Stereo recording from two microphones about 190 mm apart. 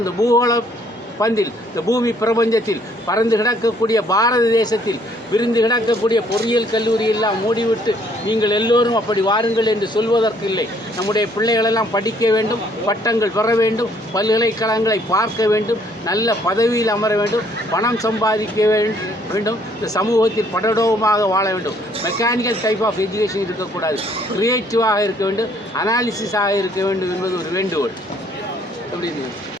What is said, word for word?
இந்த பூகோள பந்தில் இந்த பூமி பிரபஞ்சத்தில் பறந்து கிடக்கக்கூடிய பாரத தேசத்தில் விரிந்து கிடக்கக்கூடிய பொறியியல் கல்லூரி எல்லாம் மூடிவிட்டு நீங்கள் எல்லோரும் அப்படி வாருங்கள் என்று சொல்வதற்கு இல்லை. நம்முடைய பிள்ளைகளெல்லாம் படிக்க வேண்டும், பட்டங்கள் பெற வேண்டும், பல்கலைக்கழகங்களை பார்க்க வேண்டும், நல்ல பதவியில் அமர வேண்டும், பணம் சம்பாதிக்க வேண்டும், இந்த சமூகத்தில் படடோமாக வாழ வேண்டும். மெக்கானிக்கல் டைப் ஆஃப் எஜுகேஷன் இருக்கக்கூடாது, கிரியேட்டிவாக இருக்க வேண்டும், அனாலிசிஸாக இருக்க வேண்டும் என்பது ஒரு வேண்டுகோள். எப்படி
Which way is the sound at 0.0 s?
20° left (ahead or behind).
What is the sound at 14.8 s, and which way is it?
Speech, 20° left (ahead or behind).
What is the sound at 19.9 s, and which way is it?
Speech, 20° left (ahead or behind).